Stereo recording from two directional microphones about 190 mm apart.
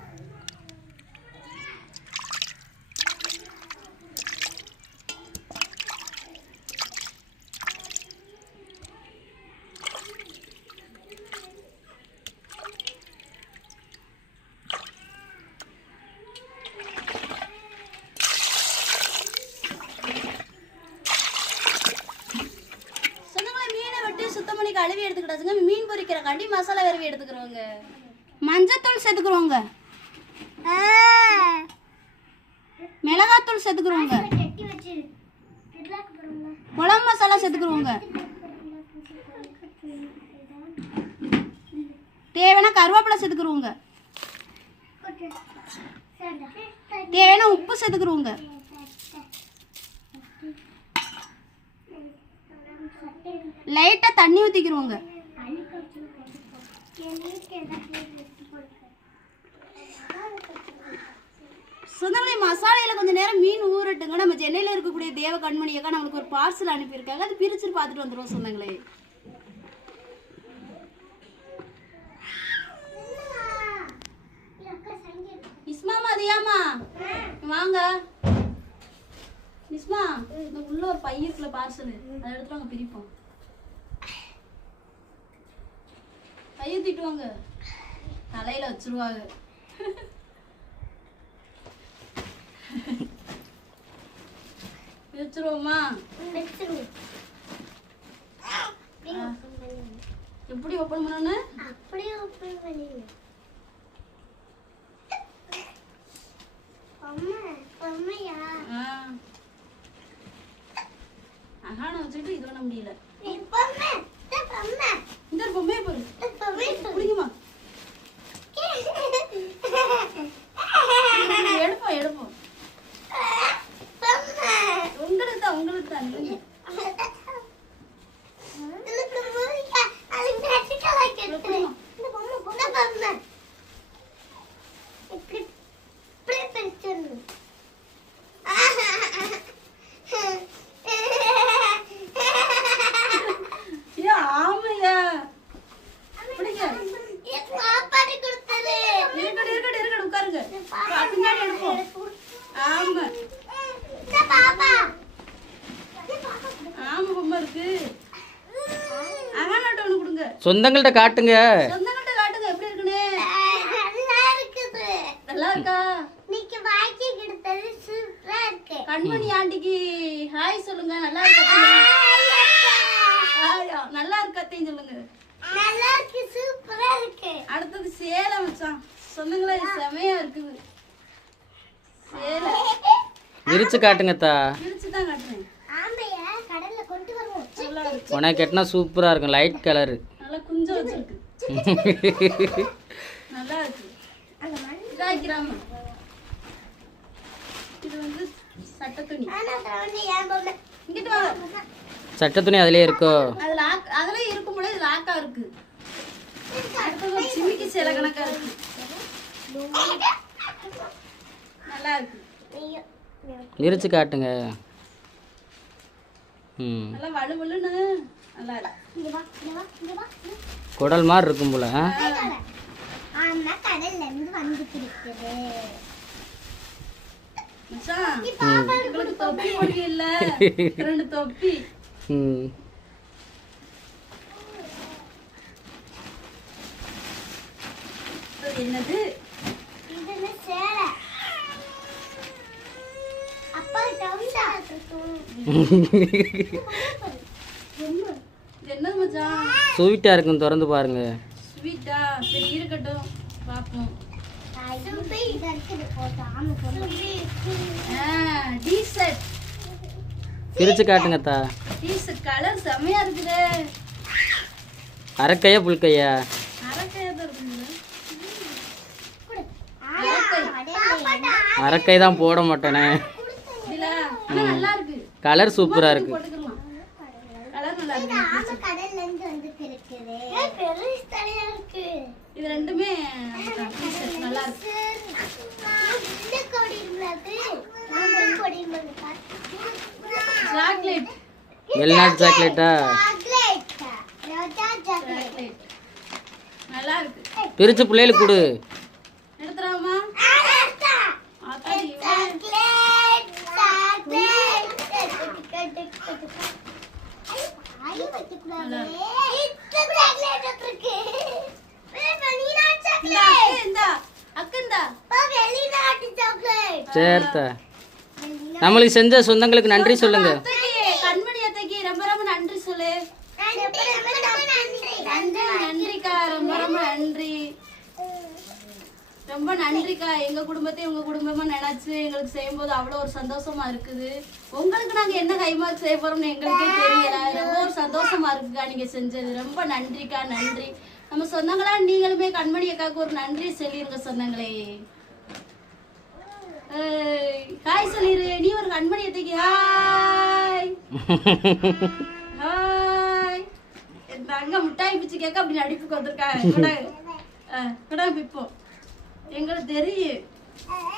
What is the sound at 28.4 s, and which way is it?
A woman's voice, 25° right (ahead or behind).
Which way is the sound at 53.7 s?
20° right (ahead or behind).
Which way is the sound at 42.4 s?
25° right (ahead or behind).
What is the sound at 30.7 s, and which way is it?
Baby cry, 75° right (ahead or behind).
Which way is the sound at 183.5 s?
Centre (ahead or behind).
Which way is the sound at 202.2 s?
5° left (ahead or behind).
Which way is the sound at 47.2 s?
25° right (ahead or behind).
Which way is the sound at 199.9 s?
10° right (ahead or behind).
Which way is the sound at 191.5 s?
Centre (ahead or behind).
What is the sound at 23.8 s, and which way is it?
A woman's voice, centre (ahead or behind).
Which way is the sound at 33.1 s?
25° right (ahead or behind).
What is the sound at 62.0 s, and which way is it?
A woman's voice, 10° right (ahead or behind).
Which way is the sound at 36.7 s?
20° right (ahead or behind).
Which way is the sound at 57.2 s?
20° right (ahead or behind).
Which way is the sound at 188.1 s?
Centre (ahead or behind).